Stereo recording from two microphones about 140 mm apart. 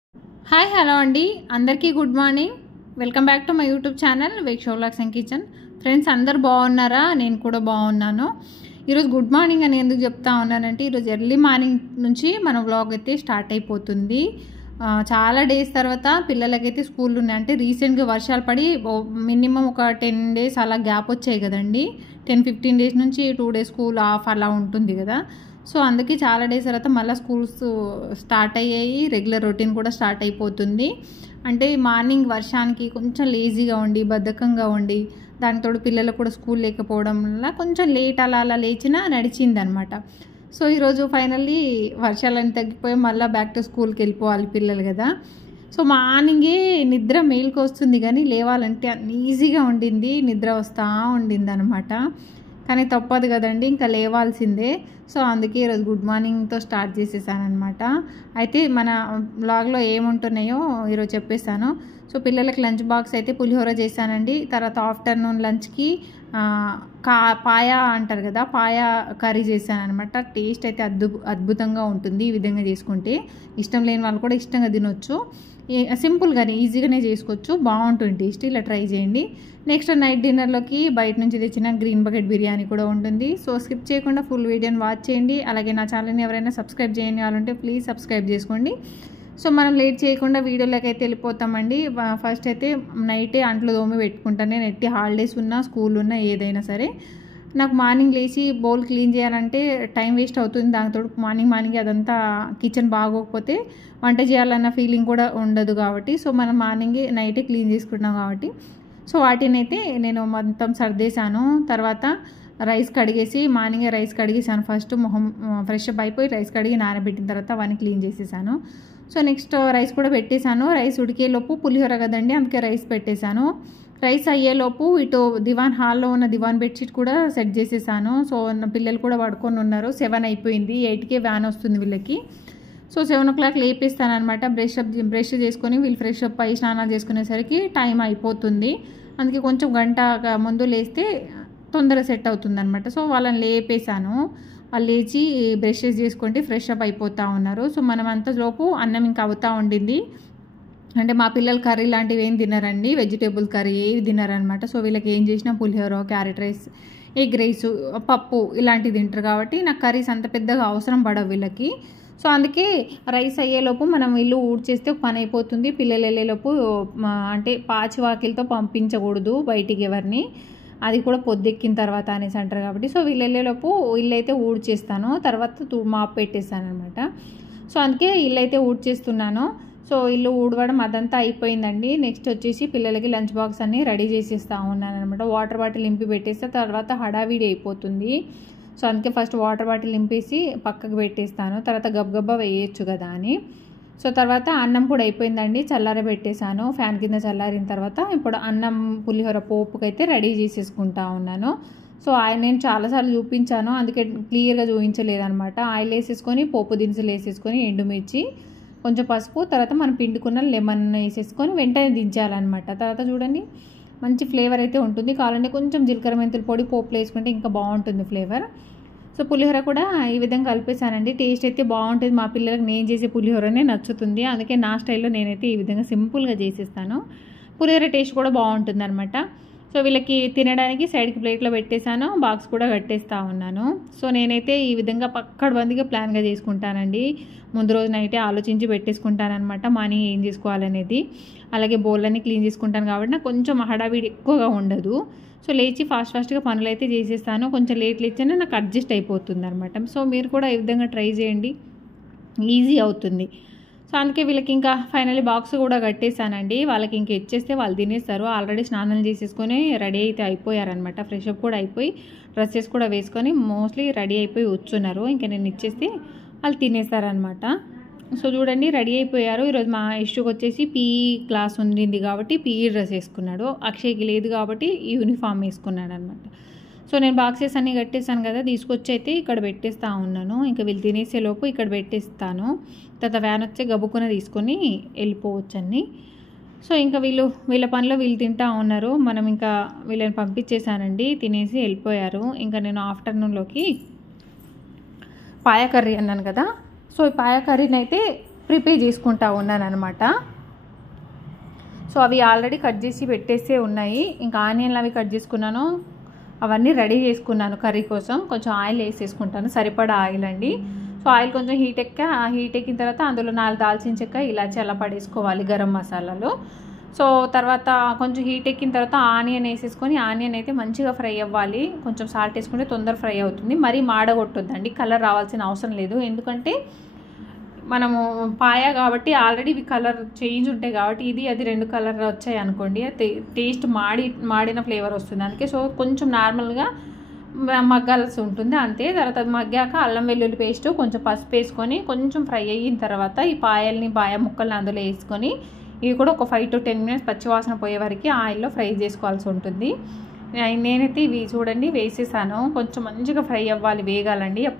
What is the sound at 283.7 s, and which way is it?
A woman's voice, centre (ahead or behind).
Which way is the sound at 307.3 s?
5° left (ahead or behind).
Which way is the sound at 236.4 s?
Centre (ahead or behind).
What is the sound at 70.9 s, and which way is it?
A woman's voice, 25° left (ahead or behind).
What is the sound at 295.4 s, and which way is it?
A woman's voice, 5° left (ahead or behind).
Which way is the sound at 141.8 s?
30° left (ahead or behind).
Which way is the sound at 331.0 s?
Centre (ahead or behind).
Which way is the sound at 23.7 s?
30° left (ahead or behind).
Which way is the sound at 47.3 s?
30° left (ahead or behind).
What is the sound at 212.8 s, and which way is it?
A woman's voice, 25° left (ahead or behind).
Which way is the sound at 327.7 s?
Centre (ahead or behind).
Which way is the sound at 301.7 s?
15° left (ahead or behind).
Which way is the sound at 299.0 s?
5° left (ahead or behind).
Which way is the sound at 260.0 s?
5° left (ahead or behind).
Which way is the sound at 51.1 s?
20° left (ahead or behind).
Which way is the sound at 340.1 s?
15° left (ahead or behind).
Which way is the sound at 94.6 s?
30° left (ahead or behind).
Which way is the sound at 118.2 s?
30° left (ahead or behind).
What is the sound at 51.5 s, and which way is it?
A woman's voice, 30° left (ahead or behind).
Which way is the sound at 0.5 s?
40° left (ahead or behind).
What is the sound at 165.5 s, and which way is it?
A woman's voice, 20° left (ahead or behind).